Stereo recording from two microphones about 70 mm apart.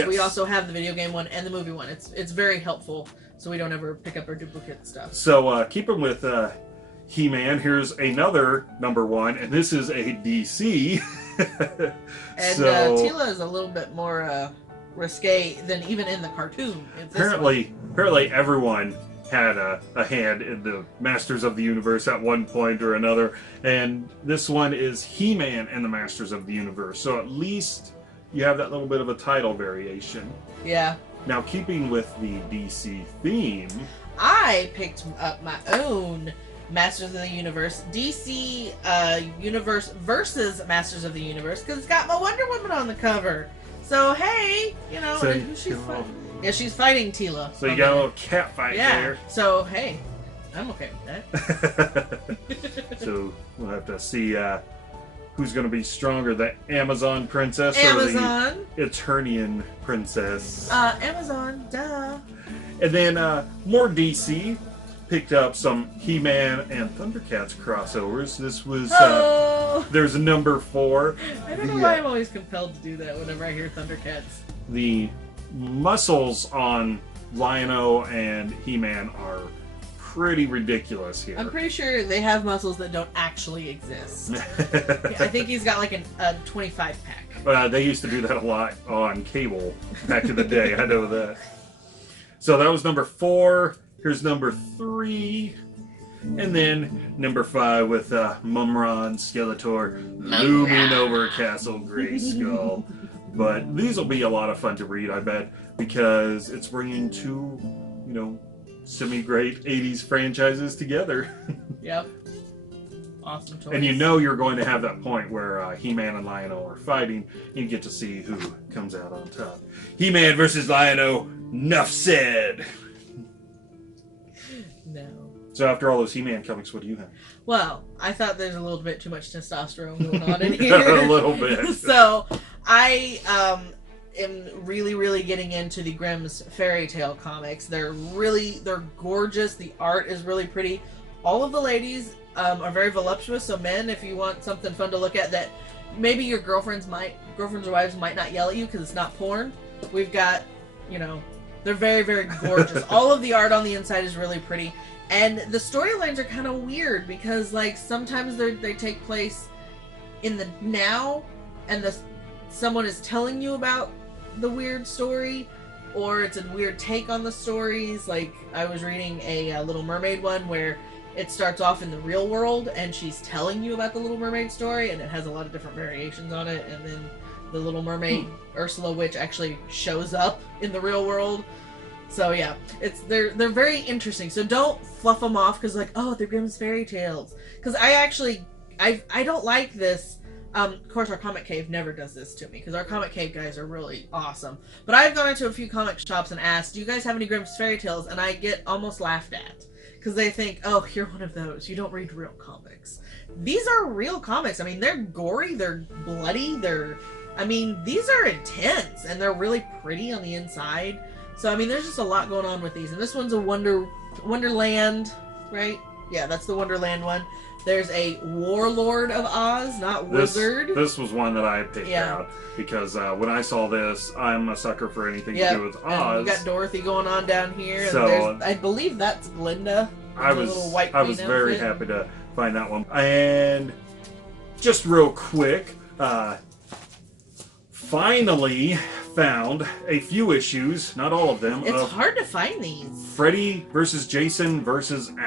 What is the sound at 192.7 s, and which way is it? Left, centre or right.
Speech, left.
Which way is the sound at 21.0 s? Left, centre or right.
Right.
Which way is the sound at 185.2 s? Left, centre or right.
Left.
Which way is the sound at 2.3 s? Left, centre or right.
Left.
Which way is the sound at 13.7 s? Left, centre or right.
Left.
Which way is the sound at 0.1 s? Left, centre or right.
Left.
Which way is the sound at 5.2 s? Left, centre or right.
Right.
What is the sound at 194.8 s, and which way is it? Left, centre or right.
Speech, left.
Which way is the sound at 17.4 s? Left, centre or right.
Right.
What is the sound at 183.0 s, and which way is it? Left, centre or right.
Speech, left.